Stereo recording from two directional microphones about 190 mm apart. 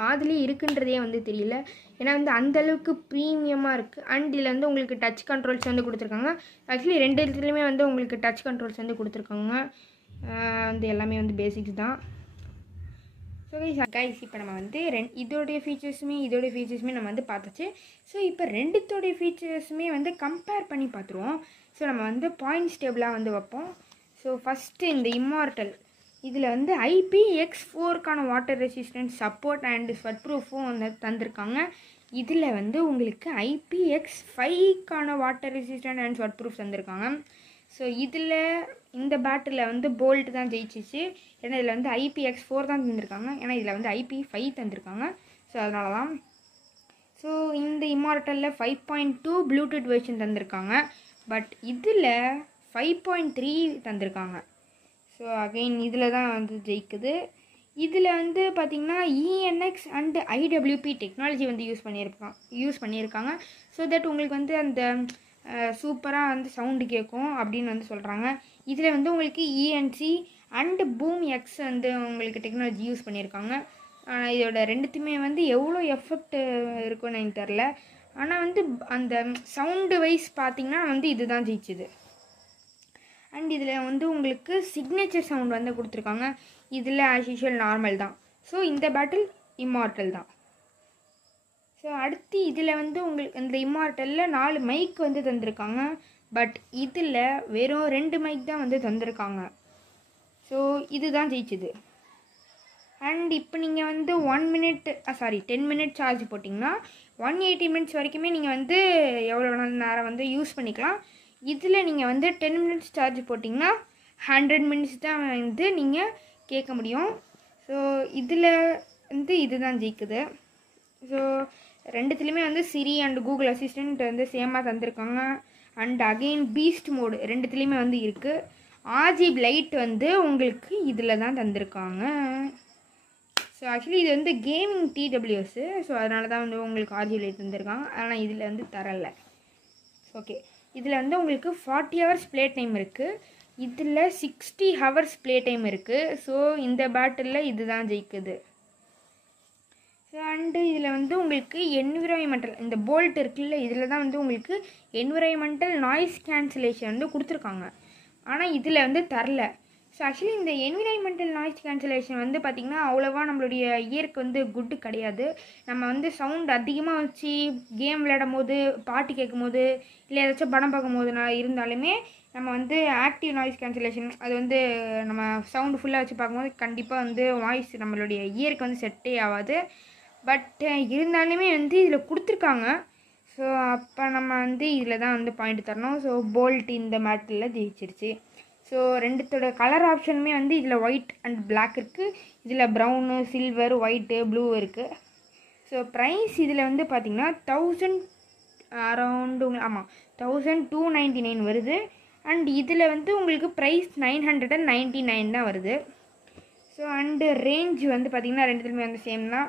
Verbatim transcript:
காதுலேயே இருக்குன்றதே வந்து தெரியல. ஏன்னா வந்து அந்தளவுக்கு ப்ரீமியமாக இருக்குது. அண்ட் இதில் வந்து உங்களுக்கு டச் கண்ட்ரோல்ஸ் வந்து கொடுத்துருக்காங்க. ஆக்சுவலி ரெண்டு இடத்துலையுமே வந்து உங்களுக்கு டச் கண்ட்ரோல்ஸ் வந்து கொடுத்துருக்காங்க. வந்து எல்லாமே வந்து பேசிக்ஸ் தான். ஸோ கைஸ் கைஸ் இப்போ நம்ம வந்து ரெண் இதோடைய ஃபீச்சர்ஸுமே இதோடைய ஃபீச்சர்ஸுமே நம்ம வந்து பார்த்தாச்சு. ஸோ இப்போ ரெண்டுத்தோடைய ஃபீச்சர்ஸுமே வந்து கம்பேர் பண்ணி பார்த்துருவோம். ஸோ நம்ம வந்து பாயிண்ட்ஸ் டேபிளாக வந்து வைப்போம். ஸோ ஃபஸ்ட்டு இந்த இம்மார்ட்டல் இதில் வந்து I P X ஃபோருக்கான water resistance support and sweat ப்ரூஃபும் வந்து தந்திருக்காங்க. இதில் வந்து உங்களுக்கு I P X ஃபைவ்க்கான water resistant and sweat proof தந்திருக்காங்க. ஸோ இதில் இந்த பேட்டில் வந்து போல்ட் தான் ஜெயிச்சிச்சு. ஏன்னா இதில் வந்து ஐ பி எக்ஸ் ஃபோர் தான் தந்திருக்காங்க. ஏன்னா இதில் வந்து ஐ பி ஃபைவ் தந்திருக்காங்க. ஸோ அதனால தான். ஸோ இந்த இம்மார்ட்டலில் five point two Bluetooth version தந்திருக்காங்க. பட் இதில் ஃபைவ் பாயிண்ட் த்ரீ தந்திருக்காங்க. ஸோ அகெயின் இதில் தான் வந்து ஜெயிக்குது. இதில் வந்து பார்த்திங்கன்னா இஎன்எக்ஸ் அண்ட் ஐடபிள்யூபி டெக்னாலஜி வந்து யூஸ் பண்ணியிருக்காங்க யூஸ் பண்ணியிருக்காங்க ஸோ தட் உங்களுக்கு வந்து அந்த சூப்பராக வந்து சவுண்டு கேட்கும் அப்படின்னு வந்து சொல்கிறாங்க. இதில் வந்து உங்களுக்கு இஎன்சி அண்டு பூம் எக்ஸ் வந்து உங்களுக்கு டெக்னாலஜி யூஸ் பண்ணியிருக்காங்க. ஆனால் இதோட ரெண்டுத்துமே வந்து எவ்வளோ எஃபெக்ட் இருக்குன்னு எனக்கு தெரில. ஆனால் வந்து அந்த சவுண்டு வைஸ் பார்த்திங்கன்னா வந்து இது தான் ஜெயிச்சுது. அண்ட் இதில் வந்து உங்களுக்கு சிக்னேச்சர் சவுண்ட் வந்து கொடுத்துருக்காங்க. இதில் ஆஸ் யூஷுவல் நார்மல் தான். ஸோ இந்த பேட்டில் இம்மார்ட்டல் தான். ஸோ அடுத்து இதில் வந்து உங்களுக்கு இந்த இம்மார்ட்டலில் நாலு மைக் வந்து தந்திருக்காங்க. பட் இதில் வெறும் ரெண்டு மைக் தான் வந்து தந்திருக்காங்க. ஸோ இதுதான் ஜெயிச்சுது. அண்ட் இப்போ நீங்கள் வந்து one minute sorry ten minute charge போட்டிங்கன்னா ஒன் எயிட்டி மினிட்ஸ் வரைக்குமே நீங்கள் வந்து எவ்வளோ நேரம் வந்து யூஸ் பண்ணிக்கலாம். இதில் நீங்கள் வந்து டென் மினிட்ஸ் சார்ஜ் போட்டிங்கன்னா ஹண்ட்ரட் மினிட்ஸ் தான் வந்து நீங்கள் கேட்க முடியும். ஸோ இதில் வந்து இதுதான் ஜெயிக்குது. ஸோ ரெண்டுத்துலேயுமே வந்து சிரி அண்ட் கூகுள் அசிஸ்டண்ட் வந்து சேமாக தந்திருக்காங்க. அண்ட் அகெயின் பீஸ்ட் மோடு ரெண்டுத்துலேயுமே வந்து இருக்குது. ஆர்ஜிபி லைட் வந்து உங்களுக்கு இதில் தான் தந்திருக்காங்க. ஸோ ஆக்சுவலி இது வந்து கேமிங் டிடபிள்யூஎஸ்ஸு. ஸோ அதனால தான் வந்து உங்களுக்கு ஆர்ஜிபி லைட் தந்திருக்காங்க. ஆனால் இதில் வந்து தரலை. ஓகே இதில் வந்து உங்களுக்கு ஃபார்ட்டி ஹவர்ஸ் ப்ளே டைம் இருக்குது. இதில் சிக்ஸ்டி ஹவர்ஸ் ப்ளே டைம் இருக்குது. ஸோ இந்த பேட்டிலில் இது தான் ஜெயிக்குது. ஸோ அண்டு இதில் வந்து உங்களுக்கு என்விரான்மெண்டல் இந்த போல்ட் இருக்குல்ல இதில் தான் வந்து உங்களுக்கு என்விரான்மெண்டல் நாய்ஸ் கேன்சலேஷன் வந்து கொடுத்துருக்காங்க. ஆனால் இதில் வந்து தரல. ஸோ ஆக்சுவலி இந்த என்விரான்மெண்டல் நாய்ஸ் கேன்சலேஷன் வந்து பார்த்திங்கன்னா அவ்வளோவா நம்மளுடைய இயருக்கு வந்து குட்டு கிடையாது. நம்ம வந்து சவுண்ட் அதிகமாக வச்சு கேம் விளையாடும் போது பாட்டு கேட்கும் போது இல்லை ஏதாச்சும் படம் பார்க்கும் போது நான் இருந்தாலுமே நம்ம வந்து ஆக்டிவ் நாய்ஸ் கேன்சலேஷன் அது வந்து நம்ம சவுண்டு ஃபுல்லாக வச்சு பார்க்கும்போது கண்டிப்பாக வந்து வாய்ஸ் நம்மளுடைய இயருக்கு வந்து செட்டே ஆகாது. பட் இருந்தாலுமே வந்து இதில் கொடுத்துருக்காங்க. ஸோ அப்போ நம்ம வந்து இதில் தான் வந்து பாயிண்ட் தரணும். ஸோ போல்ட் இந்த மேட்டில் ஜெயிச்சிருச்சு. ஸோ ரெண்டுத்தோட கலர் ஆப்ஷனுமே வந்து இதில் ஒயிட் அண்ட் பிளாக் இருக்குது. இதில் ப்ரௌனு சில்வர் ஒயிட்டு ப்ளூ இருக்குது. ஸோ ப்ரைஸ் இதில் வந்து பார்த்திங்கன்னா தௌசண்ட் அரௌண்டு ஆமாம் தௌசண்ட் டூ நைன்ட்டி நைன் வருது. அண்ட் இதில் வந்து உங்களுக்கு price nine hundred and ninety nine தான் வருது. ஸோ அண்டு ரேஞ்ச் வந்து பார்த்திங்கன்னா ரெண்டுத்துலையுமே வந்து சேம் தான்.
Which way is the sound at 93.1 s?
5° right (ahead or behind).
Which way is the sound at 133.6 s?
Centre (ahead or behind).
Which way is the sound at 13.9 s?
Centre (ahead or behind).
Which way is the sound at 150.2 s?
10° left (ahead or behind).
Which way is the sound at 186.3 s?
15° left (ahead or behind).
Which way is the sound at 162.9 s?
Centre (ahead or behind).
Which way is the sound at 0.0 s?
15° left (ahead or behind).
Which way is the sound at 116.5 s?
Centre (ahead or behind).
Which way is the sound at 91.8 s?
5° left (ahead or behind).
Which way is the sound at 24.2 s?
Centre (ahead or behind).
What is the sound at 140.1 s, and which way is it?
A woman's voice, 5° left (ahead or behind).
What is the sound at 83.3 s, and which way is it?
A woman's voice, 5° left (ahead or behind).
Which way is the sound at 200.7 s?
10° left (ahead or behind).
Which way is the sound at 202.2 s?
5° left (ahead or behind).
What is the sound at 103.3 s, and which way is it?
A woman's voice, 5° left (ahead or behind).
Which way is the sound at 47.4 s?
5° left (ahead or behind).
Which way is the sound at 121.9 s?
Centre (ahead or behind).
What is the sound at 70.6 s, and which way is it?
A woman's voice, centre (ahead or behind).